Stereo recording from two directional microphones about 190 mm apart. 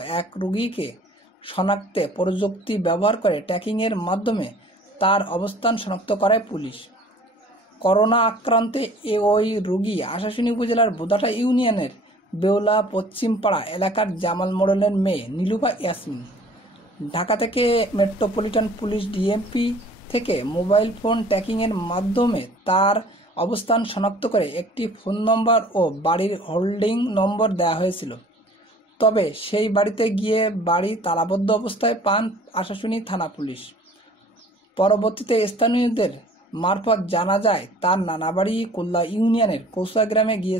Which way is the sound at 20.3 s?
30° left (ahead or behind).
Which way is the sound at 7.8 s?
25° left (ahead or behind).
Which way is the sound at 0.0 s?
30° left (ahead or behind).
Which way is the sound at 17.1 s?
30° left (ahead or behind).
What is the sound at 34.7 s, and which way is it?
Speech, 30° left (ahead or behind).